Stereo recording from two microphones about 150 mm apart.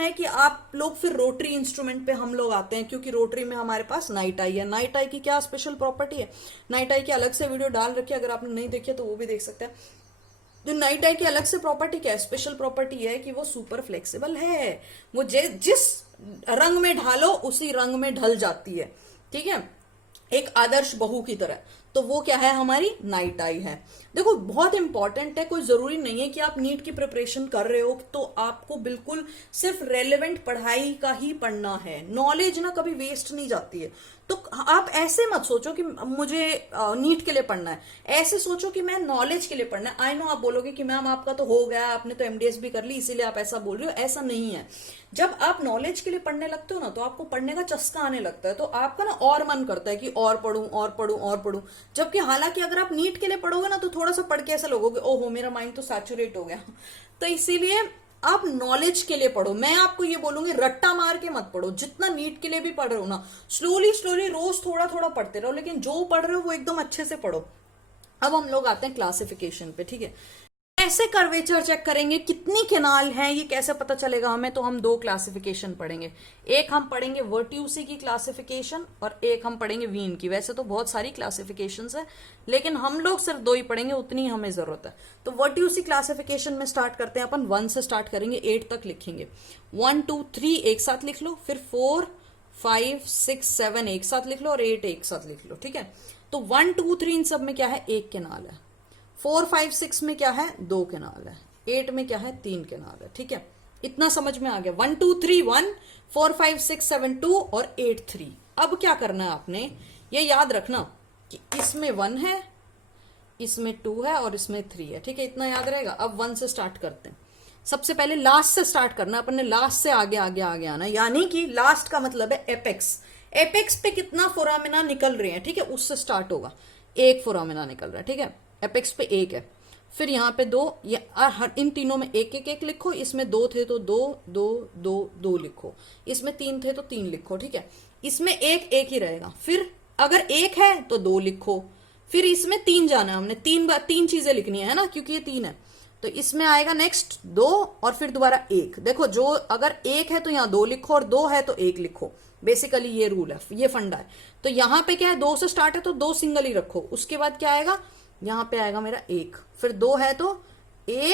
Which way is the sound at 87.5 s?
30° right (ahead or behind).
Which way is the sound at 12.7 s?
55° right (ahead or behind).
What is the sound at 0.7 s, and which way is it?
Speech, 30° right (ahead or behind).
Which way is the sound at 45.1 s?
65° right (ahead or behind).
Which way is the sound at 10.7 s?
35° right (ahead or behind).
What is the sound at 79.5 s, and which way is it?
Speech, centre (ahead or behind).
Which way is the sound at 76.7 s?
25° left (ahead or behind).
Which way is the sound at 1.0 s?
50° right (ahead or behind).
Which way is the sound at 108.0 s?
45° right (ahead or behind).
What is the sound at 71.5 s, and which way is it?
A woman's voice, 35° right (ahead or behind).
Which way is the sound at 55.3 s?
60° right (ahead or behind).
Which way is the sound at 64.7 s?
60° right (ahead or behind).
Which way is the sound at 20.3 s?
55° right (ahead or behind).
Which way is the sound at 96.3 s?
40° right (ahead or behind).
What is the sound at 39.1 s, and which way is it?
A woman's voice, 55° right (ahead or behind).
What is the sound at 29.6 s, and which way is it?
A woman's voice, 70° right (ahead or behind).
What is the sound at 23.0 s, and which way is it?
A woman's voice, 30° right (ahead or behind).